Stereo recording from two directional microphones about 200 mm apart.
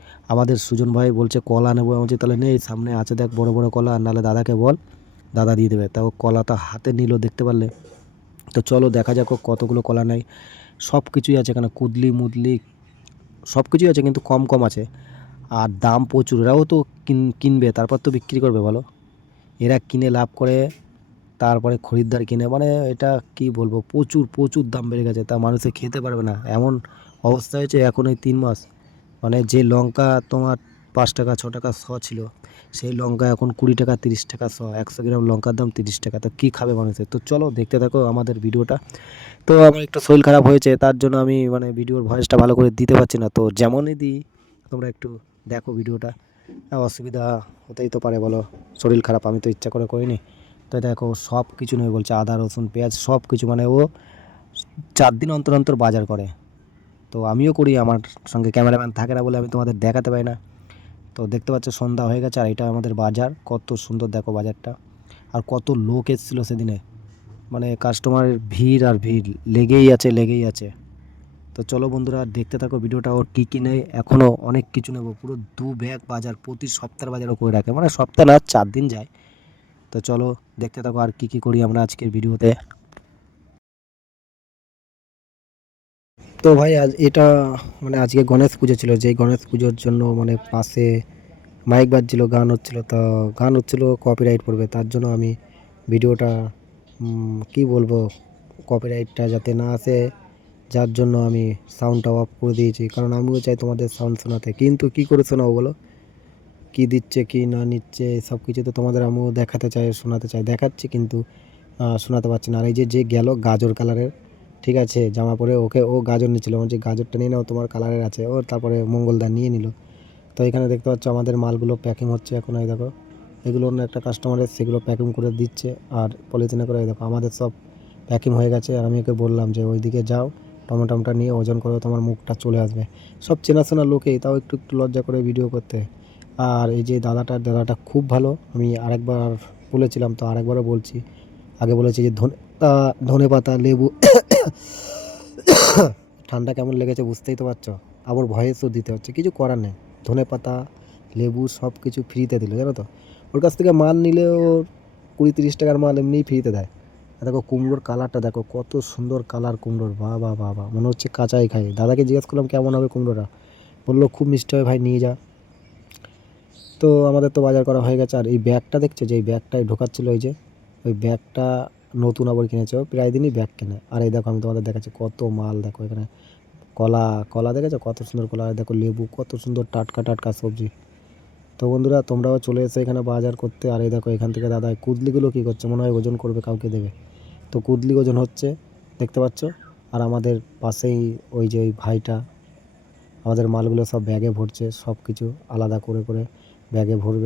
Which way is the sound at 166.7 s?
20° left (ahead or behind).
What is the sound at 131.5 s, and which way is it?
Speech, 20° left (ahead or behind).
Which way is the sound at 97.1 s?
25° left (ahead or behind).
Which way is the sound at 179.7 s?
30° left (ahead or behind).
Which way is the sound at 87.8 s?
30° left (ahead or behind).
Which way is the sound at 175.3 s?
20° left (ahead or behind).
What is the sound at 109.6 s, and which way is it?
Speech, 35° left (ahead or behind).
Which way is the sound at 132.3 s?
25° left (ahead or behind).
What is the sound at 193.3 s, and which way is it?
Speech, 15° left (ahead or behind).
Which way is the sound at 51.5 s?
40° left (ahead or behind).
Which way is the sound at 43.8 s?
55° left (ahead or behind).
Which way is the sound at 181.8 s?
20° left (ahead or behind).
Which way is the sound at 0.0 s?
45° left (ahead or behind).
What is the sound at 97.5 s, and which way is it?
Speech, 35° left (ahead or behind).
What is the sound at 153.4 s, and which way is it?
Speech, 25° left (ahead or behind).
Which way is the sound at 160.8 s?
25° left (ahead or behind).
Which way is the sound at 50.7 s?
20° left (ahead or behind).